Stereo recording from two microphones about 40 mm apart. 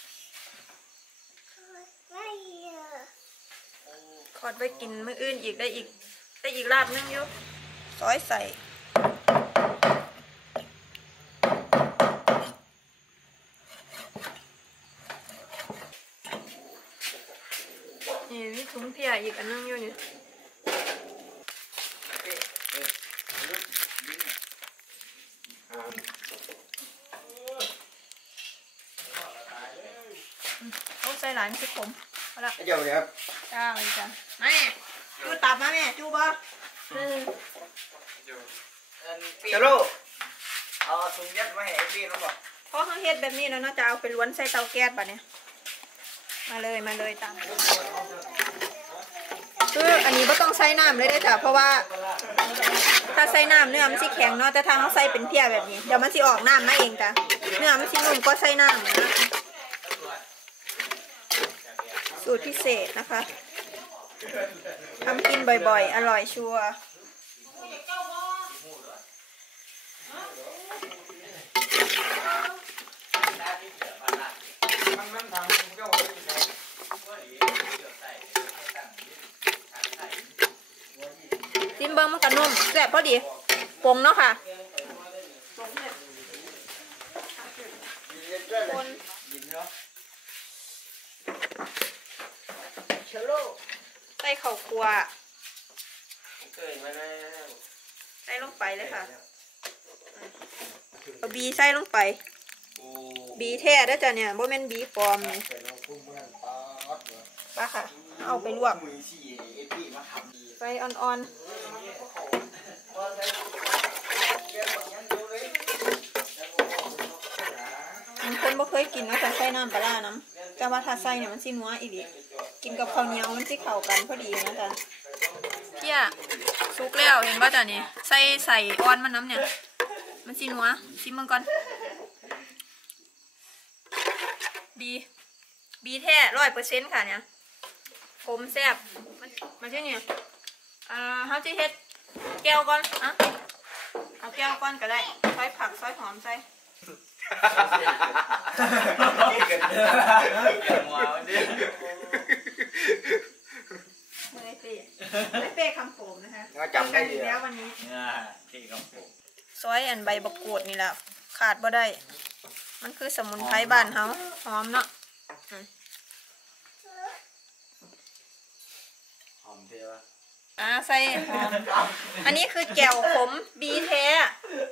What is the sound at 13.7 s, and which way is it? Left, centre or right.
Filing, centre.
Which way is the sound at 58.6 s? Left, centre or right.
Centre.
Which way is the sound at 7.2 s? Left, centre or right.
Centre.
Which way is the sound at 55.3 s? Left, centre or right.
Left.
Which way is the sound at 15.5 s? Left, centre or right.
Centre.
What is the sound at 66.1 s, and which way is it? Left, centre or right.
Speech, left.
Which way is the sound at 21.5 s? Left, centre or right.
Centre.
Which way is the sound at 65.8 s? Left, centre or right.
Centre.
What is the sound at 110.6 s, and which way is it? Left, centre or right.
A woman's voice, centre.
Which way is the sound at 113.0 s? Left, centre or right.
Centre.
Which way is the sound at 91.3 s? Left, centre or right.
Centre.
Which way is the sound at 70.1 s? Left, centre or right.
Centre.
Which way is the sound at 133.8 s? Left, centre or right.
Centre.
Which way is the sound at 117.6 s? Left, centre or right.
Centre.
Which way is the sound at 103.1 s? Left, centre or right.
Centre.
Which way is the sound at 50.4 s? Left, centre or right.
Left.